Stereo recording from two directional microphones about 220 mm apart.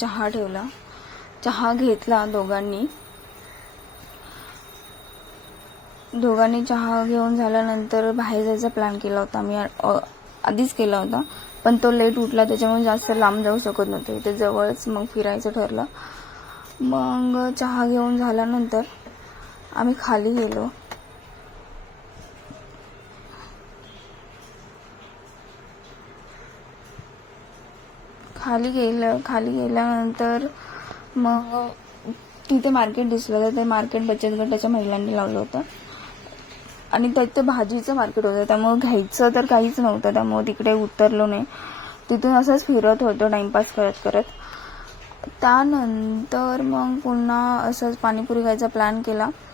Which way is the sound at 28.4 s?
15° left (ahead or behind).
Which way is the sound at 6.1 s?
25° left (ahead or behind).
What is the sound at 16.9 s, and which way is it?
Mantra, 10° left (ahead or behind).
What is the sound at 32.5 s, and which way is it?
A woman's voice, 20° left (ahead or behind).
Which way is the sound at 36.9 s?
25° left (ahead or behind).